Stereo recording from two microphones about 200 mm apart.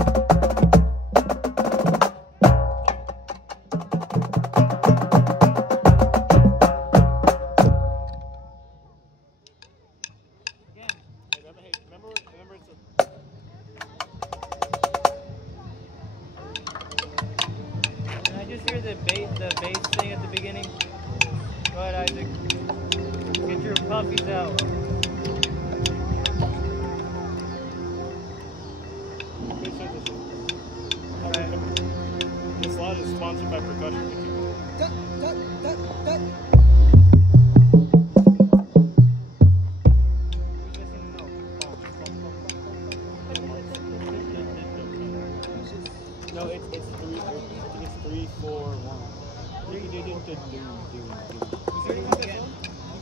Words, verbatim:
Just hear the bass, the bass thing at the beginning. Go ahead, Isaac. Get your puffies out. Right. This lot is sponsored by Percussion. Duck, duck, duck, duck. No, it's it's three it's three four one. Three do do do do do.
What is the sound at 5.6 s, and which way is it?
Music, 35° left (ahead or behind).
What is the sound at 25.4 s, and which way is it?
Music, centre (ahead or behind).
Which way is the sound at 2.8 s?
35° left (ahead or behind).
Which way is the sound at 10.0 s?
40° left (ahead or behind).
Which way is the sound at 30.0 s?
Centre (ahead or behind).